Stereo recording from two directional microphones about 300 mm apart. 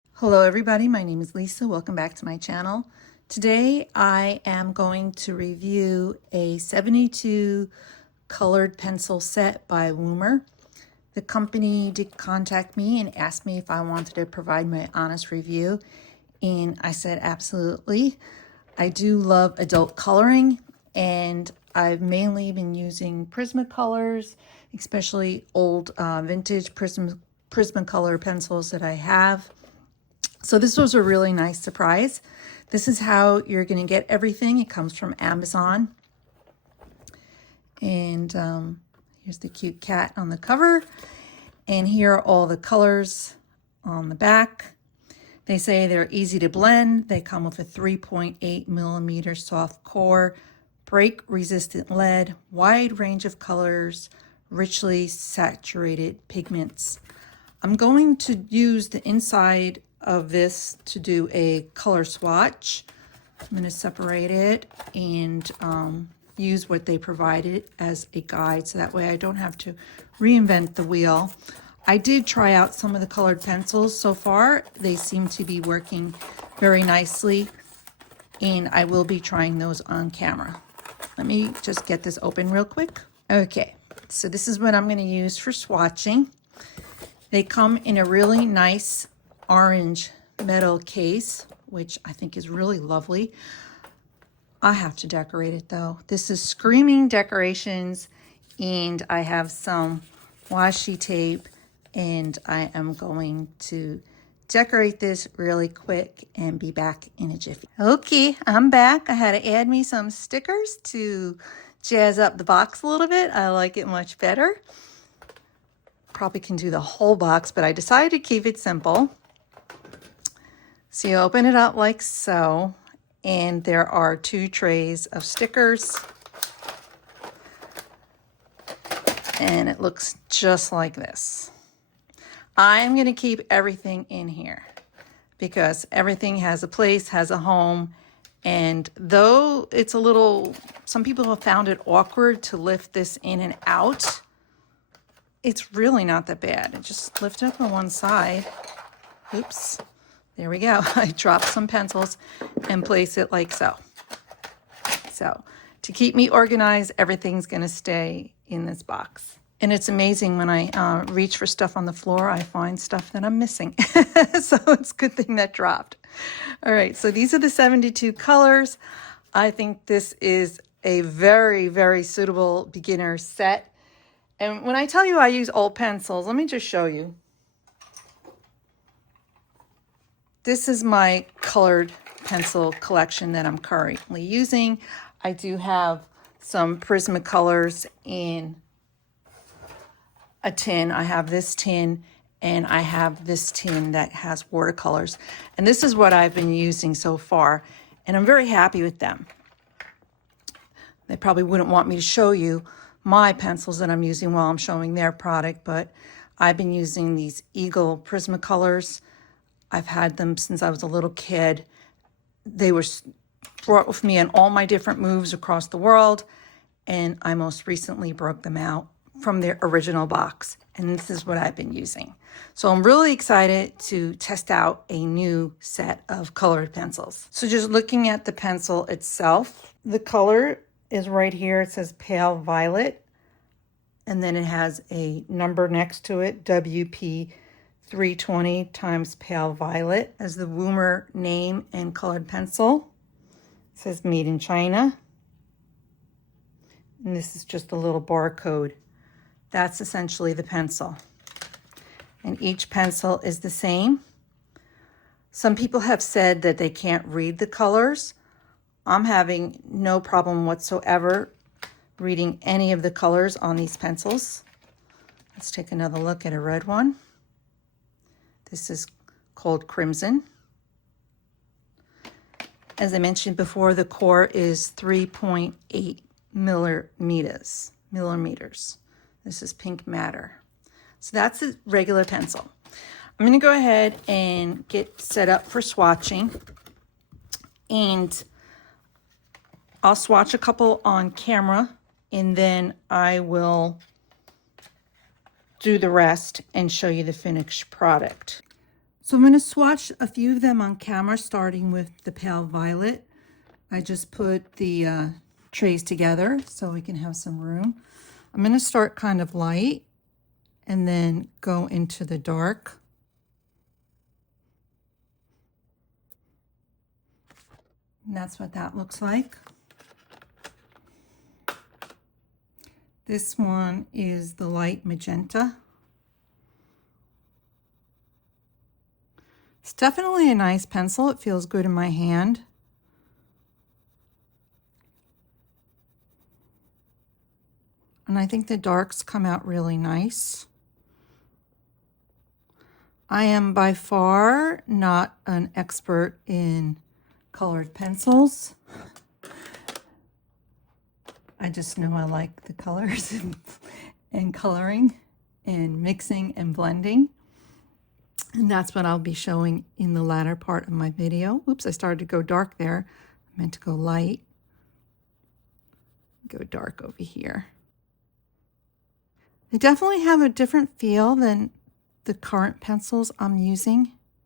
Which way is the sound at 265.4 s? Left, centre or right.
Centre.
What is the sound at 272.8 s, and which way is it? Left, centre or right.
Speech, centre.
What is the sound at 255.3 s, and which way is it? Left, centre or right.
A woman's voice, centre.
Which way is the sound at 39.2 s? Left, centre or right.
Centre.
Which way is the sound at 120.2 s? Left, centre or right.
Centre.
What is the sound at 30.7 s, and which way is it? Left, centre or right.
Speech, centre.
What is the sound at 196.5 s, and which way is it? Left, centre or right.
A woman's voice, centre.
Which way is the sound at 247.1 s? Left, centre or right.
Centre.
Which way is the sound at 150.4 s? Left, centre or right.
Centre.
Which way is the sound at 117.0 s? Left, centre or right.
Centre.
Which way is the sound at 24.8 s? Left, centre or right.
Centre.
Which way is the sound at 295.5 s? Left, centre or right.
Centre.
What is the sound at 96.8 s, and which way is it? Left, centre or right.
Speech, centre.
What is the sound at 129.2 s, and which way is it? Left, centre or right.
A woman's voice, centre.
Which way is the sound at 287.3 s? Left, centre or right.
Centre.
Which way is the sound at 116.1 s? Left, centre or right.
Centre.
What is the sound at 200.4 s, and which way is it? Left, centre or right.
Speech, left.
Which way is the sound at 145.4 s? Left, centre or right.
Left.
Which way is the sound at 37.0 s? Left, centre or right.
Centre.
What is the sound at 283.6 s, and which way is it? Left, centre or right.
A woman's voice, centre.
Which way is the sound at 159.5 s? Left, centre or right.
Centre.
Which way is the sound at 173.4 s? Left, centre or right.
Centre.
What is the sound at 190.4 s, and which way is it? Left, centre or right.
Speech, centre.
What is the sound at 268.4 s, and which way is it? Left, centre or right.
Speech, centre.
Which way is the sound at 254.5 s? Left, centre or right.
Centre.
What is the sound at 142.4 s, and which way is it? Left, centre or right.
Speech, left.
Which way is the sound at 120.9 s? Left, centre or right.
Centre.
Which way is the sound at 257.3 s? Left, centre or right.
Centre.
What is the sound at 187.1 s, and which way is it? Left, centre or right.
Speech, centre.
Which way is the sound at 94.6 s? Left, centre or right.
Centre.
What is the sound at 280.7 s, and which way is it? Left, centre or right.
Speech, centre.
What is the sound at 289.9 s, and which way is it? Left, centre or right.
A woman's voice, left.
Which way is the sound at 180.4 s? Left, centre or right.
Centre.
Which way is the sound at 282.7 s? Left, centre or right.
Left.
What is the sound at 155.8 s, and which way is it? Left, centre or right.
A woman's voice, centre.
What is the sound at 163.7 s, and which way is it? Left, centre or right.
Speech, centre.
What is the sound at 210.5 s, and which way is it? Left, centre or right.
Speech, centre.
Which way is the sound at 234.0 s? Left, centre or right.
Centre.